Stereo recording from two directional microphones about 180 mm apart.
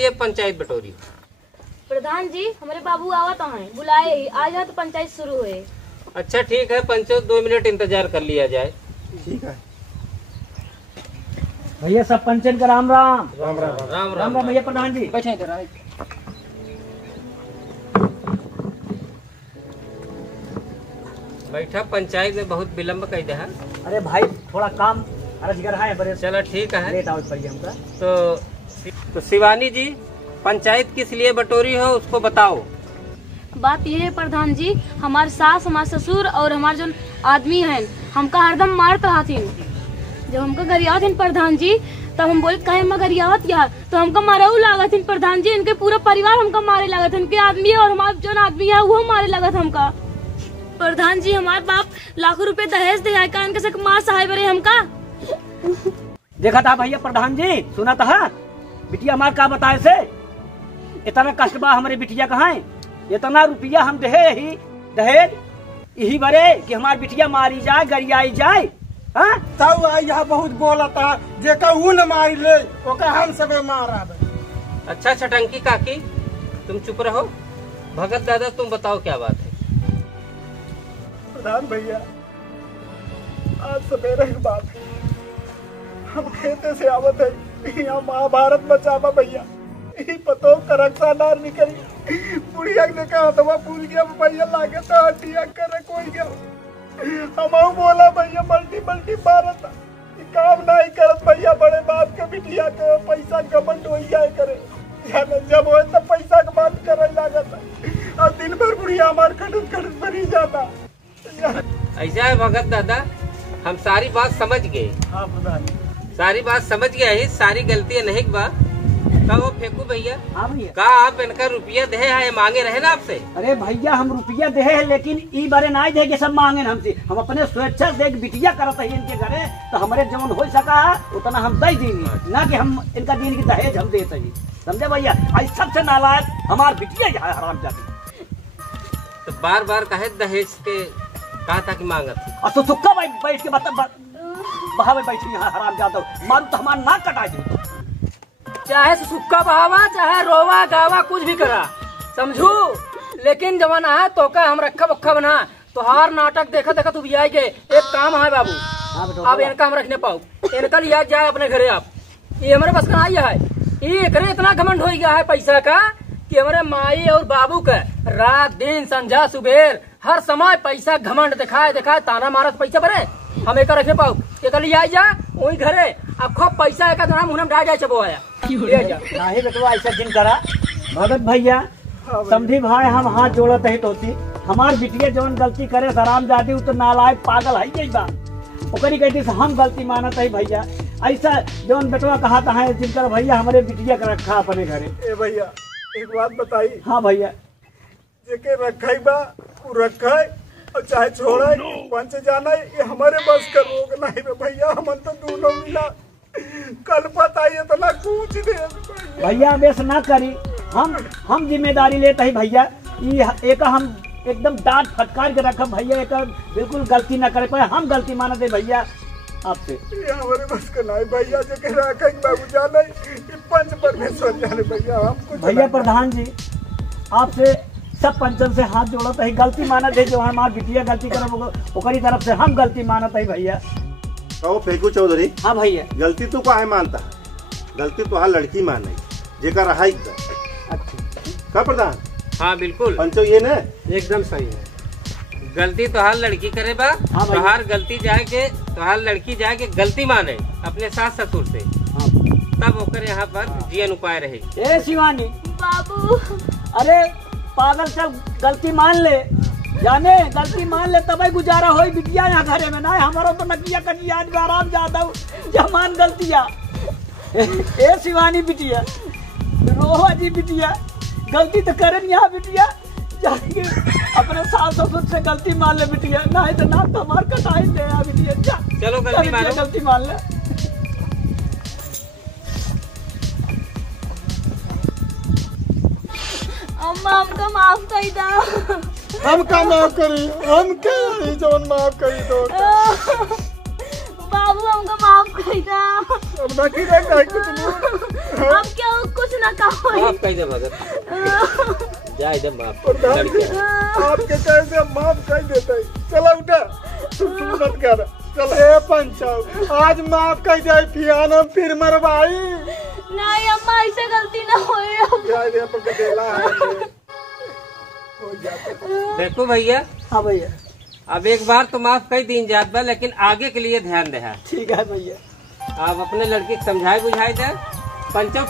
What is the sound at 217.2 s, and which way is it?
Speech, 15° left (ahead or behind).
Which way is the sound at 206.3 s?
10° left (ahead or behind).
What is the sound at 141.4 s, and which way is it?
Speech, centre (ahead or behind).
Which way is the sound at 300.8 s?
10° right (ahead or behind).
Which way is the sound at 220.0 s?
15° left (ahead or behind).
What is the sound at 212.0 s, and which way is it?
Speech, centre (ahead or behind).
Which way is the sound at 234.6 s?
20° right (ahead or behind).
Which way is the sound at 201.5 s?
Centre (ahead or behind).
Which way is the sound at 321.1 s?
15° right (ahead or behind).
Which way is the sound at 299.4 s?
Centre (ahead or behind).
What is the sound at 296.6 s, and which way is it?
Speech, 15° right (ahead or behind).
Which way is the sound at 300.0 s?
25° right (ahead or behind).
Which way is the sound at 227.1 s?
15° left (ahead or behind).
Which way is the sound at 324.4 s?
20° left (ahead or behind).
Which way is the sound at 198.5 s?
10° left (ahead or behind).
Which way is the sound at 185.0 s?
45° left (ahead or behind).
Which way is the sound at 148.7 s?
10° left (ahead or behind).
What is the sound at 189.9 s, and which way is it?
Speech, centre (ahead or behind).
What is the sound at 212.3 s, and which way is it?
Speech, 15° left (ahead or behind).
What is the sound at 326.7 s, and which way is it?
Speech, 15° right (ahead or behind).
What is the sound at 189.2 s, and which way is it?
Speech, 20° left (ahead or behind).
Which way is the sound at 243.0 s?
20° right (ahead or behind).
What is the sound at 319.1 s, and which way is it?
Speech, 15° right (ahead or behind).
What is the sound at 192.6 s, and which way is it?
Speech, centre (ahead or behind).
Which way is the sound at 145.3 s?
20° left (ahead or behind).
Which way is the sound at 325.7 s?
15° right (ahead or behind).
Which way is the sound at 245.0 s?
5° right (ahead or behind).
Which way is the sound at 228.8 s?
Centre (ahead or behind).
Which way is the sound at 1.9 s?
5° right (ahead or behind).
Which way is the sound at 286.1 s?
5° left (ahead or behind).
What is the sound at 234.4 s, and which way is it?
Speech, 20° right (ahead or behind).